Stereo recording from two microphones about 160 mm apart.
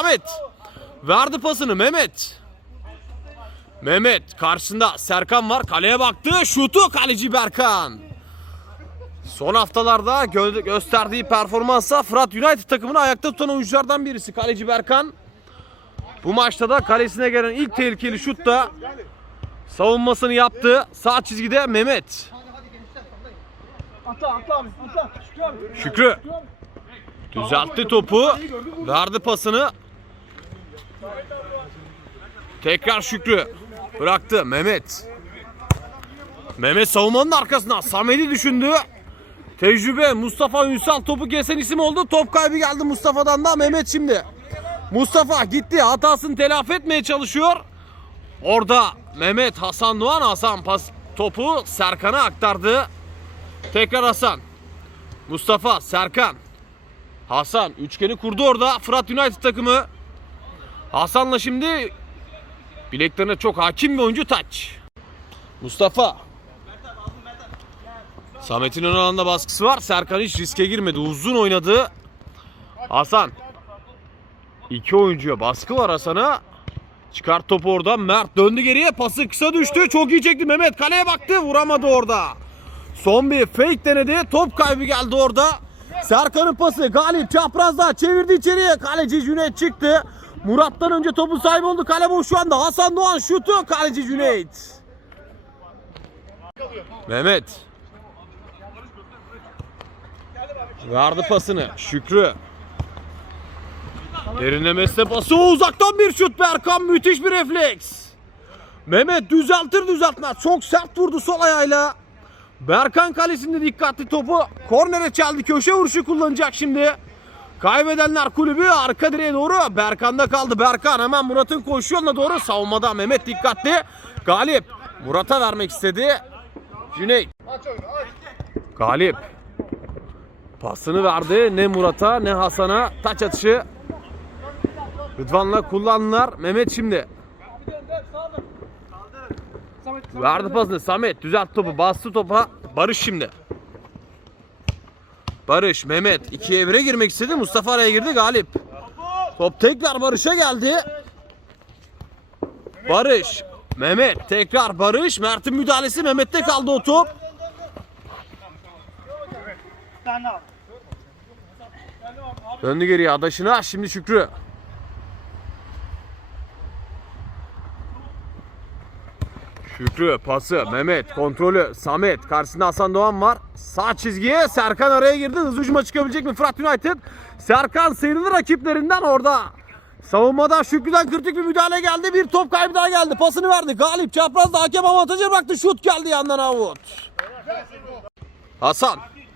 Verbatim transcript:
Mehmet. Verdi pasını Mehmet. Mehmet karşısında Serkan var. Kaleye baktı. Şutu kaleci Berkan. Son haftalarda gö gösterdiği performansa Fırat United takımını ayakta tutan oyunculardan birisi kaleci Berkan. Bu maçta da kalesine gelen ilk tehlikeli şutta savunmasını yaptı. Sağ çizgide Mehmet. Şükrü. Düzeltti topu. Verdi pasını. Tekrar Şükrü. Bıraktı Mehmet. Mehmet savunmanın arkasına. Samet'i düşündü. Tecrübe Mustafa Ünsal topu kesen isim oldu. Top kaybı geldi Mustafa'dan da. Mehmet şimdi. Mustafa gitti. Hatasını telafi etmeye çalışıyor. Orada Mehmet, Hasan Doğan. Hasan pas topu Serkan'a aktardı. Tekrar Hasan. Mustafa, Serkan. Hasan üçgeni kurdu orada. Fırat United takımı. Hasan'la şimdi bileklerine çok hakim bir oyuncu Taç. Mustafa. Samet'in ön alanda baskısı var. Serkan hiç riske girmedi. Uzun oynadı. Hasan. İki oyuncuya baskı var Hasan'a. Çıkart topu oradan. Mert döndü geriye. Pası kısa düştü. Çok iyi çekti Mehmet. Kaleye baktı. Vuramadı orada. Son bir fake denedi. Top kaybı geldi orada. Serkan'ın pası. Galip çaprazda çevirdi içeriye. Kaleci Cüneyt çıktı. Murat'tan önce topun sahibi oldu. Kale boş şu anda. Hasan Doğan şutu. Kaleci Cüneyt. Mehmet. Verdi pasını. Şükrü. Derinlemesine pası. Uzaktan bir şut. Berkan müthiş bir refleks. Mehmet düzeltir düzeltmez. Çok sert vurdu sol ayağıyla. Berkan kalesinde dikkatli topu. Kornere çaldı. Köşe vuruşu kullanacak şimdi. Kaybedenler kulübü arka direğe doğru. Berkan'da kaldı. Berkan hemen Murat'ın koşu yoluna doğru. Savunmada Mehmet dikkatli. Galip Murat'a vermek istedi. Cüneyt. Galip. Pasını verdi. Ne Murat'a ne Hasan'a. Taç atışı. Rıdvan'la kullandılar. Mehmet şimdi. Verdi pasını. Samet düzeltti topu. Bastı topa. Barış şimdi. Barış, Mehmet. İki evre girmek istedi. Mustafa araya girdi. Galip. Top tekrar Barış'a geldi. Barış. Mehmet. Tekrar Barış. Mert'in müdahalesi. Mehmet'te kaldı o top. Döndü geriye adaşına. Şimdi Şükrü. Şükrü pası. Mehmet kontrolü. Samet. Karşısında Hasan Doğan var. Sağ çizgiye Serkan araya girdi. Hızlı hücuma çıkabilecek mi Fırat United? Serkan sıyrılır rakiplerinden orada. Savunmada Şükrü'den kritik bir müdahale geldi. Bir top kaybı daha geldi. Pasını verdi. Galip çaprazda hakem avantajı bıraktı. Şut geldi yandan avut. Hasan.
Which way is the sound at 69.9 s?
5° right (ahead or behind).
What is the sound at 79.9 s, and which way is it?
Speech, 55° left (ahead or behind).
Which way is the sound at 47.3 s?
Centre (ahead or behind).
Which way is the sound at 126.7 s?
20° right (ahead or behind).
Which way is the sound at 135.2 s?
10° right (ahead or behind).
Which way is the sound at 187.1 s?
90° left.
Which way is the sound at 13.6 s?
20° right (ahead or behind).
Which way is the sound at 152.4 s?
40° left (ahead or behind).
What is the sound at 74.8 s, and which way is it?
A man's voice, 20° left (ahead or behind).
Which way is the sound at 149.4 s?
20° left (ahead or behind).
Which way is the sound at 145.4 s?
15° left (ahead or behind).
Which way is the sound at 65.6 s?
30° left (ahead or behind).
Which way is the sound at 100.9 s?
45° right (ahead or behind).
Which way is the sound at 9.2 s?
20° left (ahead or behind).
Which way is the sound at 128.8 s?
10° right (ahead or behind).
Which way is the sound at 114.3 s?
15° left (ahead or behind).